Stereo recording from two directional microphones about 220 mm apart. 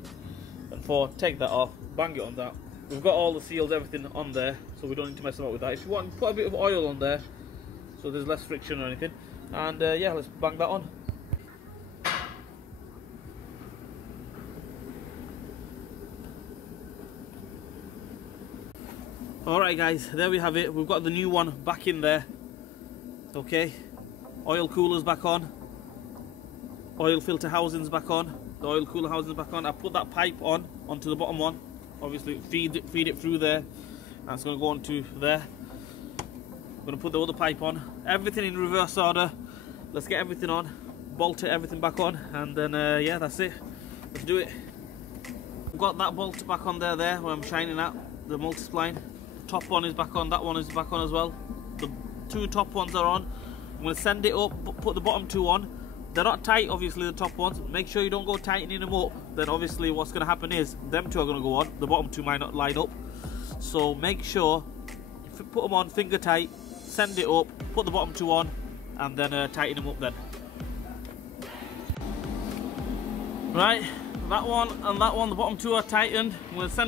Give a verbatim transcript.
And four, take that off, bang it on that. We've got all the seals, everything on there, so we don't need to mess about with that. If you want, put a bit of oil on there, so there's less friction or anything. And uh, yeah, let's bang that on. Alright guys, there we have it. We've got the new one back in there. Okay, oil coolers back on, oil filter housings back on, the oil cooler housings back on. I put that pipe on onto the bottom one. Obviously feed it, feed it through there, and it's going to go onto there. I'm going to put the other pipe on. Everything in reverse order. Let's get everything on, bolt it, everything back on, and then uh, yeah, that's it. Let's do it. I've got that bolt back on there, there where I'm shining at the multi-spline. The top one is back on. That one is back on as well. The two top ones are on. I'm going to send it up, put the bottom two on. They're not tight, obviously, the top ones. Make sure you don't go tightening them up. Then obviously what's going to happen is them two are going to go on. The bottom two might not line up. So make sure you put them on finger tight, send it up, put the bottom two on, and then uh, tighten them up then. Right, that one and that one, the bottom two are tightened. I'm going to send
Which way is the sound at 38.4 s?
15° left (ahead or behind).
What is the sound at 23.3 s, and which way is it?
Speech, 15° left (ahead or behind).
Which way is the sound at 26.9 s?
15° left (ahead or behind).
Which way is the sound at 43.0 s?
15° left (ahead or behind).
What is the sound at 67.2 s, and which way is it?
A man's voice, 15° left (ahead or behind).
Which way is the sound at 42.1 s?
5° left (ahead or behind).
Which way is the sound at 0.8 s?
15° right (ahead or behind).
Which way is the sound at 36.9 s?
10° left (ahead or behind).